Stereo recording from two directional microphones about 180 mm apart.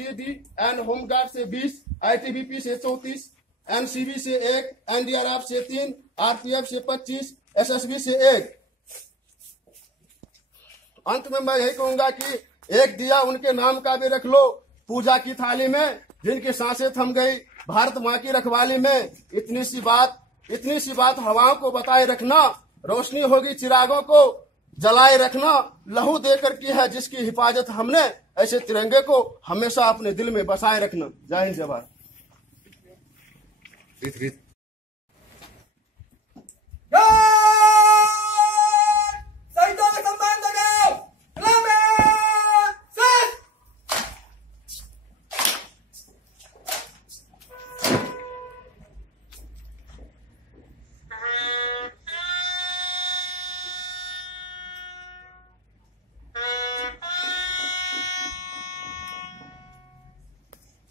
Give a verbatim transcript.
And home guard से बीस, ITBP से चौंतीस, एनसीबी से एक, एनडीआरएफ से तीन, आरपीएफ से पच्चीस, एसएसबी से एक। अंत में मैं यही कहूंगा कि एक दिया उनके नाम का भी रख लो पूजा की थाली में, जिनकी सांसें थम गई भारत माँ की रखवाली में। इतनी सी बात इतनी सी बात हवाओं को बताए रखना, रोशनी होगी चिरागों को जलाए रखना। लहू देकर की है जिसकी हिफाजत हमने, ऐसे तिरंगे को हमेशा अपने दिल में बसाए रखना। जय हिंद, जय भारत।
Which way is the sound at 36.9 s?
20° right (ahead or behind).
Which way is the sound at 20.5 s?
30° left (ahead or behind).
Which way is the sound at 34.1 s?
50° right (ahead or behind).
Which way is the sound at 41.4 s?
10° right (ahead or behind).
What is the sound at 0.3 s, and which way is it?
A man's voice, 50° left (ahead or behind).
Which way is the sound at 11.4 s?
25° left (ahead or behind).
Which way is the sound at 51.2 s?
30° left (ahead or behind).